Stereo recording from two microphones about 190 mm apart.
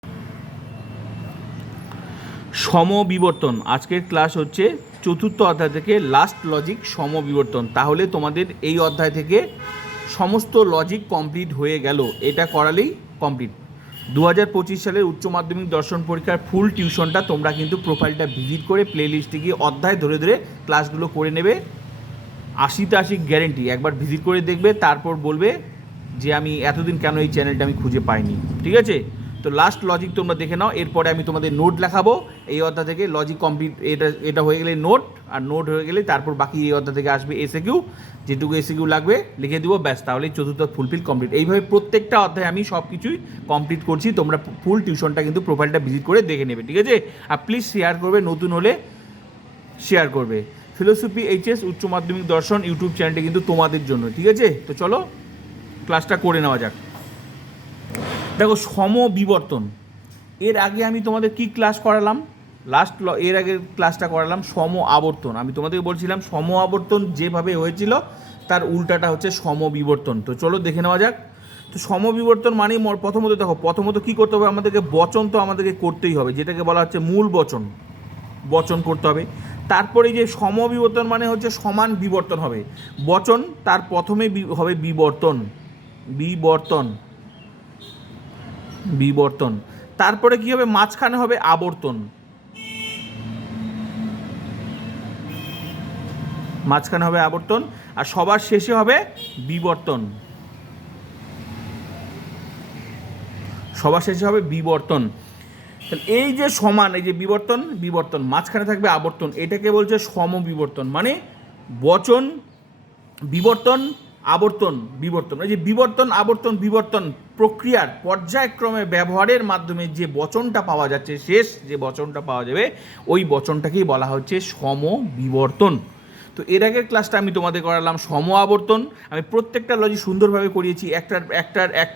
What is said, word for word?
সমবিবর্তন। আজকের ক্লাস হচ্ছে চতুর্থ অধ্যায় থেকে লাস্ট লজিক সমবিবর্তন। তাহলে তোমাদের এই অধ্যায় থেকে সমস্ত লজিক কমপ্লিট হয়ে গেল, এটা করালেই কমপ্লিট। দু হাজার পঁচিশ সালের উচ্চ মাধ্যমিক দর্শন পরীক্ষার ফুল টিউশনটা তোমরা কিন্তু প্রোফাইলটা ভিজিট করে প্লে লিস্টে গিয়ে অধ্যায় ধরে ধরে ক্লাসগুলো করে নেবে। আশিতে আশি গ্যারেন্টি। একবার ভিজিট করে দেখবে, তারপর বলবে যে আমি এতদিন কেন এই চ্যানেলটা আমি খুঁজে পাইনি। ঠিক আছে, তো লাস্ট লজিক তোমরা দেখে নাও, এরপরে আমি তোমাদের নোট লেখাবো। এই অধ্যায় থেকে লজিক কমপ্লিট, এটা এটা হয়ে গেলে নোট, আর নোট হয়ে গেলে তারপর বাকি এই অধ্যায় থেকে আসবে এসে কিউ, যেটুকু এসে কিউ লাগবে লিখে দিব, ব্যাস, তাহলেই চতুর্থ ফুলফিল কমপ্লিট। এইভাবে প্রত্যেকটা অধ্যায়ে আমি সব কিছুই কমপ্লিট করছি। তোমরা ফুল টিউশনটা কিন্তু প্রোফাইলটা ভিজিট করে দেখে নেবে। ঠিক আছে, আর প্লিজ শেয়ার করবে, নতুন হলে শেয়ার করবে। ফিলোসফি এইচএস উচ্চ মাধ্যমিক দর্শন ইউটিউব চ্যানেলটা কিন্তু তোমাদের জন্য। ঠিক আছে, তো চলো ক্লাসটা করে নেওয়া যাক। দেখো, সমবিবর্তন, এর আগে আমি তোমাদের কি ক্লাস করালাম? লাস্ট এর আগের ক্লাসটা করালাম সম আবর্তন। আমি তোমাদেরকে বলছিলাম সম আবর্তন যেভাবে হয়েছিল তার উল্টাটা হচ্ছে সমবিবর্তন। তো চলো দেখে নেওয়া যাক। তো সমবিবর্তন মানে প্রথমত দেখো, প্রথমত কী করতে হবে আমাদেরকে? বচন তো আমাদেরকে করতেই হবে, যেটাকে বলা হচ্ছে মূল বচন, বচন করতে হবে। তারপরে যে সমবিবর্তন মানে হচ্ছে সমান বিবর্তন হবে। বচন তার প্রথমে হবে বিবর্তন, বিবর্তন বিবর্তন তারপরে কি হবে? মাঝখানে হবে আবর্তন, মাঝখানে হবে আবর্তন, আর সবার শেষে হবে বিবর্তন, সবার শেষে হবে বিবর্তন। তাহলে এই যে সমান, এই যে বিবর্তন বিবর্তন মাঝখানে থাকবে আবর্তন, এটাকে বলছে সমবিবর্তন। মানে বচন বিবর্তন আবর্তন বিবর্তন। এই যে বিবর্তন আবর্তন বিবর্তন প্রক্রিয়ার পর্যায়ক্রমে ব্যবহারের মাধ্যমে যে বচনটা পাওয়া যাচ্ছে, শেষ যে বচনটা পাওয়া যাবে, ওই বচনটাকেই বলা হচ্ছে সমবিবর্তন। তো এর আগের ক্লাসটা আমি তোমাদের করালাম সম আবর্তন। আমি প্রত্যেকটা লজিক সুন্দরভাবে করিয়েছি, একটার একটার একটা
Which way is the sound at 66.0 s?
10° right (ahead or behind).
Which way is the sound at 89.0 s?
20° right (ahead or behind).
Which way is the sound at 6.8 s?
10° right (ahead or behind).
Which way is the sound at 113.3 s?
15° right (ahead or behind).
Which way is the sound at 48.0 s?
15° right (ahead or behind).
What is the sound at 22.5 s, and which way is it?
A man's voice, 10° right (ahead or behind).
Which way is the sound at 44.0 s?
15° right (ahead or behind).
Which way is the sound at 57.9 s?
15° right (ahead or behind).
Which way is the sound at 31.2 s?
25° right (ahead or behind).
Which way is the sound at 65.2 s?
15° right (ahead or behind).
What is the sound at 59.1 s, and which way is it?
A man's voice, 30° right (ahead or behind).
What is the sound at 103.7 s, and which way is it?
A man's voice, 15° right (ahead or behind).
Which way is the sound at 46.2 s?
5° right (ahead or behind).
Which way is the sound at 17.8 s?
25° right (ahead or behind).